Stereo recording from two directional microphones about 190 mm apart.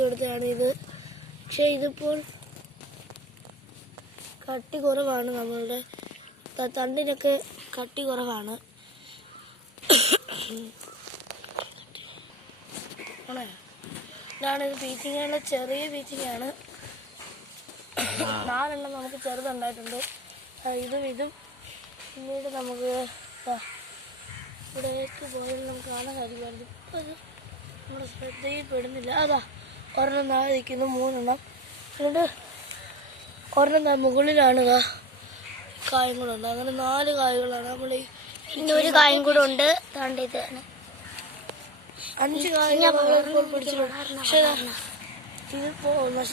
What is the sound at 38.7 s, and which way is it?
A woman's voice, centre (ahead or behind).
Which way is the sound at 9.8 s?
30° right (ahead or behind).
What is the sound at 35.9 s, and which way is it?
A woman's voice, 30° right (ahead or behind).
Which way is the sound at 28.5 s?
65° right (ahead or behind).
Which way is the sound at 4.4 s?
20° right (ahead or behind).